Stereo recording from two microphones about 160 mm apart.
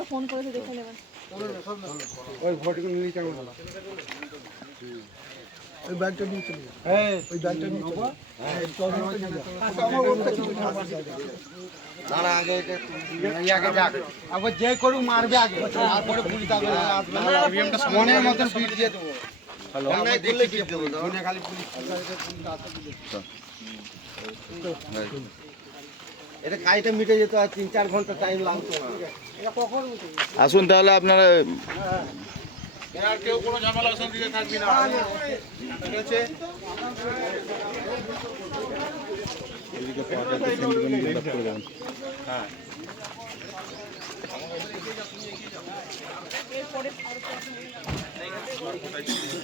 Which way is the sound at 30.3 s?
75° left (ahead or behind).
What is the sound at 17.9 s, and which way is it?
A man's voice, 55° left (ahead or behind).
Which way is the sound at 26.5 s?
50° right (ahead or behind).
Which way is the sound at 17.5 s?
80° left.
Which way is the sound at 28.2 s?
35° right (ahead or behind).